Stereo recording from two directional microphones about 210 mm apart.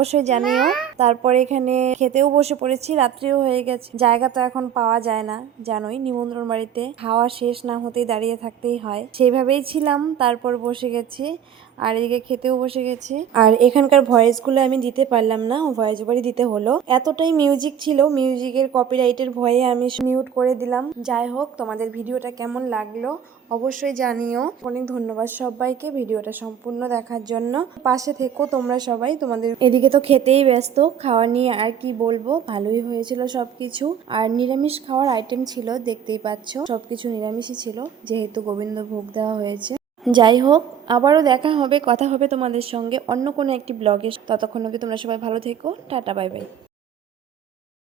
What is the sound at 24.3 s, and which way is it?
Speech, 5° left (ahead or behind).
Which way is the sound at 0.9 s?
30° right (ahead or behind).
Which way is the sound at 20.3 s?
10° right (ahead or behind).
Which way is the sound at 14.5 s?
25° right (ahead or behind).